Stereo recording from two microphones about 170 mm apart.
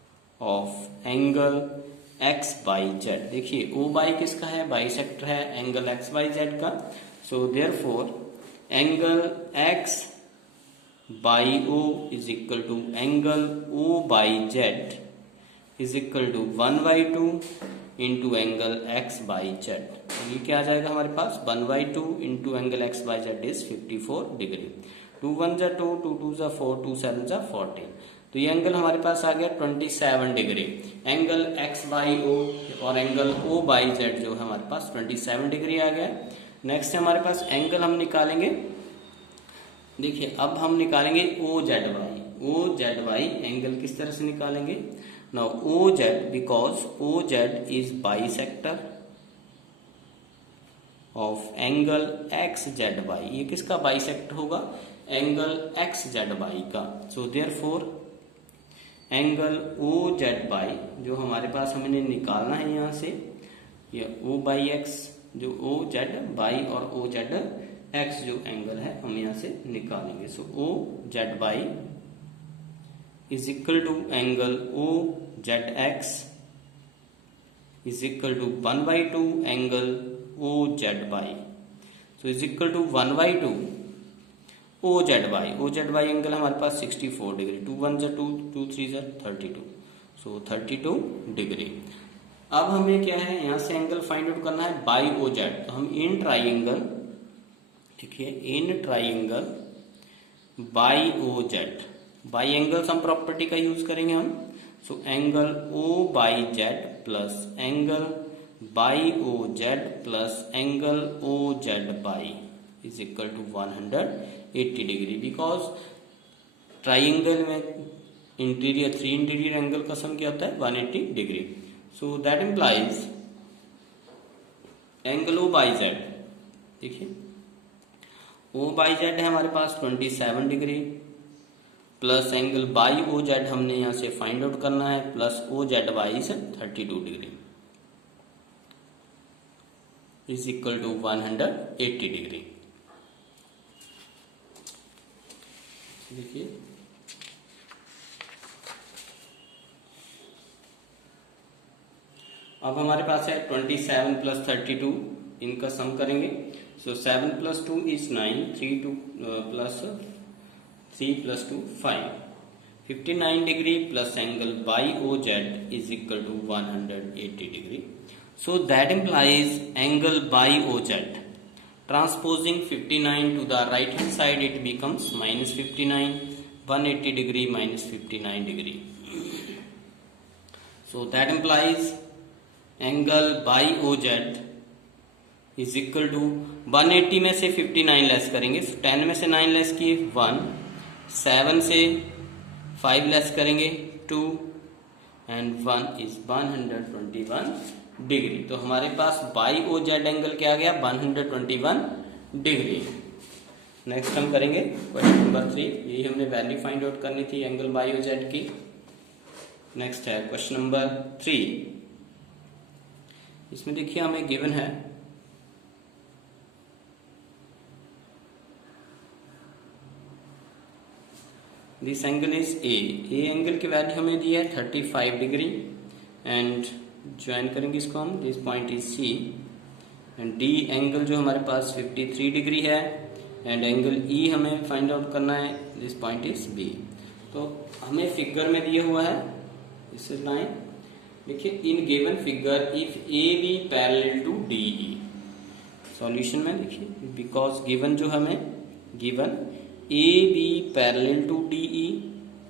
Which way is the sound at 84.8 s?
45° left (ahead or behind).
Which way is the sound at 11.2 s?
45° left (ahead or behind).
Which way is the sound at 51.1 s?
40° left (ahead or behind).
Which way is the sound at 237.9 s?
35° left (ahead or behind).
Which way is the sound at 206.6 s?
35° left (ahead or behind).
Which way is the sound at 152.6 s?
45° left (ahead or behind).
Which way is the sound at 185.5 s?
45° left (ahead or behind).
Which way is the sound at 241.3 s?
35° left (ahead or behind).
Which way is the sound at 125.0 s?
40° left (ahead or behind).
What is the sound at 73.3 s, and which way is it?
A man's voice, 45° left (ahead or behind).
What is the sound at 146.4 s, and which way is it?
A man's voice, 30° left (ahead or behind).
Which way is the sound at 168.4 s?
55° left (ahead or behind).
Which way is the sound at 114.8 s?
35° left (ahead or behind).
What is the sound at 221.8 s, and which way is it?
A man's voice, 35° left (ahead or behind).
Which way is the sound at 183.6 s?
45° left (ahead or behind).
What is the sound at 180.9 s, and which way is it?
A man's voice, 50° left (ahead or behind).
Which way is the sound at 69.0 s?
50° left (ahead or behind).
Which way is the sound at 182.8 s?
45° left (ahead or behind).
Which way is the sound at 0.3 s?
40° left (ahead or behind).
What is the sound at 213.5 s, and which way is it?
A man's voice, 35° left (ahead or behind).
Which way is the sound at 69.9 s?
50° left (ahead or behind).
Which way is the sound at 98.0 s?
45° left (ahead or behind).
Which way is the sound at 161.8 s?
45° left (ahead or behind).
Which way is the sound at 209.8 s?
40° left (ahead or behind).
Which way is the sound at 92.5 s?
40° left (ahead or behind).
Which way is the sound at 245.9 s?
45° left (ahead or behind).